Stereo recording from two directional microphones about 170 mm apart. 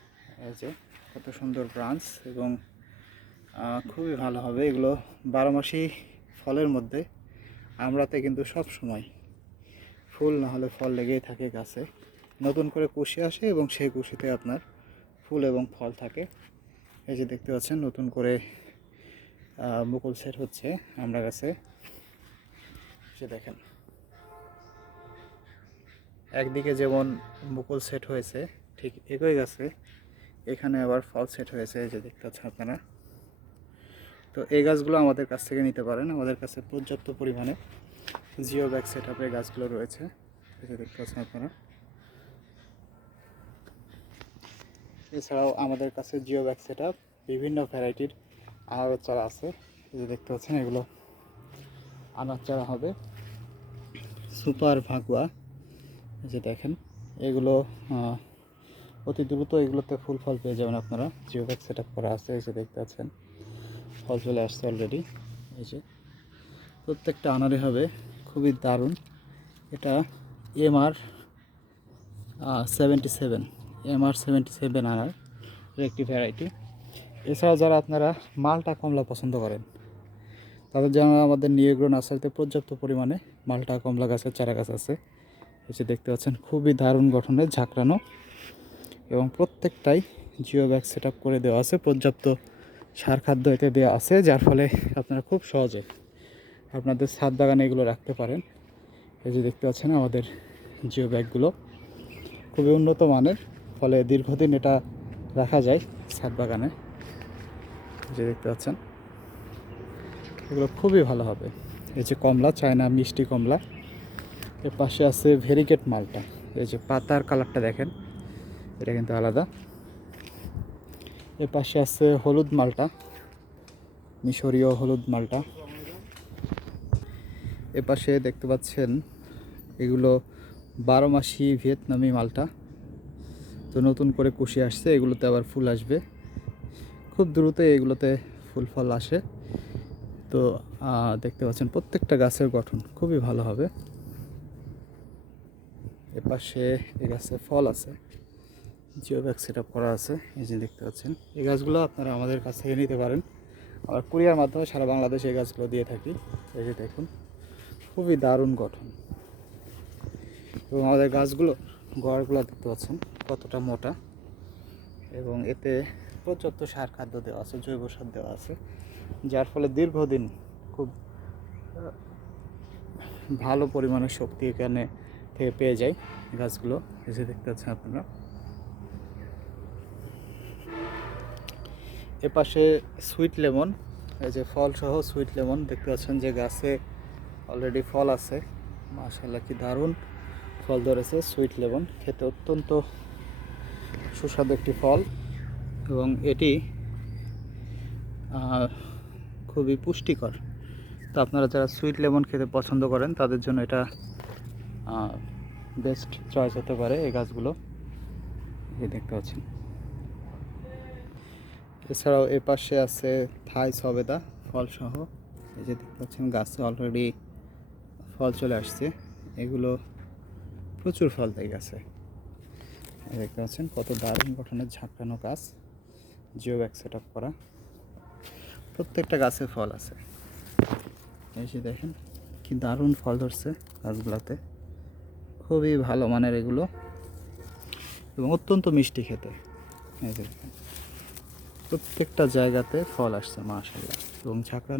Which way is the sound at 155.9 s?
40° left (ahead or behind).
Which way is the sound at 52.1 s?
30° left (ahead or behind).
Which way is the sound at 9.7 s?
50° left (ahead or behind).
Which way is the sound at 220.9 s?
65° left (ahead or behind).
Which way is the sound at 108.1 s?
20° left (ahead or behind).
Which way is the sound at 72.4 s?
35° left (ahead or behind).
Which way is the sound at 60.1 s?
35° left (ahead or behind).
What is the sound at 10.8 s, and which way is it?
Speech, 40° left (ahead or behind).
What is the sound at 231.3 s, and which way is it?
Speech, 35° left (ahead or behind).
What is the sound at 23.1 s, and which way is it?
Speech, 30° left (ahead or behind).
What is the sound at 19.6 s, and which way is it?
Speech, 40° left (ahead or behind).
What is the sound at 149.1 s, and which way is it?
Speech, 30° left (ahead or behind).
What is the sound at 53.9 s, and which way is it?
Speech, 50° left (ahead or behind).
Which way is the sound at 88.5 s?
45° left (ahead or behind).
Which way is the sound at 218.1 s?
40° left (ahead or behind).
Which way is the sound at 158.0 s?
30° left (ahead or behind).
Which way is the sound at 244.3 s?
45° left (ahead or behind).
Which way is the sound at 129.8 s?
35° left (ahead or behind).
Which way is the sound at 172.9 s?
25° left (ahead or behind).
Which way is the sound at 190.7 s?
30° left (ahead or behind).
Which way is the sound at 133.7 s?
35° left (ahead or behind).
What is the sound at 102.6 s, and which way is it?
Speech, 45° left (ahead or behind).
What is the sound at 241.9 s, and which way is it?
Speech, 40° left (ahead or behind).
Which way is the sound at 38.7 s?
30° left (ahead or behind).